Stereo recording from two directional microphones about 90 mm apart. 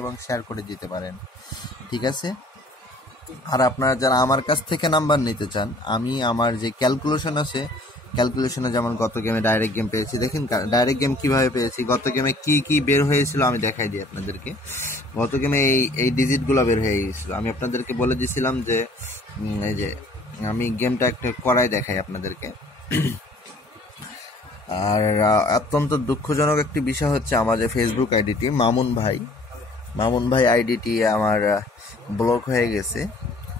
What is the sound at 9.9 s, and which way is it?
A man's voice, 40° left (ahead or behind).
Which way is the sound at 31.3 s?
20° left (ahead or behind).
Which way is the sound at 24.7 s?
50° left (ahead or behind).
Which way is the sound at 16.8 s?
30° left (ahead or behind).